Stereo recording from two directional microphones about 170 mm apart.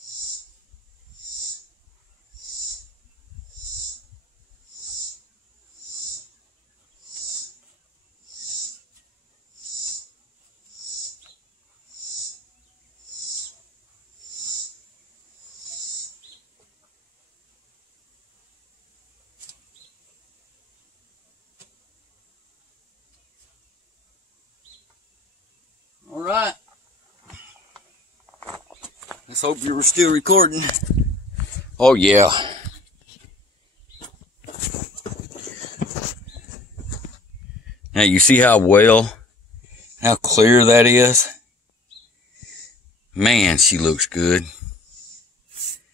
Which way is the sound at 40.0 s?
15° right (ahead or behind).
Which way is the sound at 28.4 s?
10° left (ahead or behind).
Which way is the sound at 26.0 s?
10° right (ahead or behind).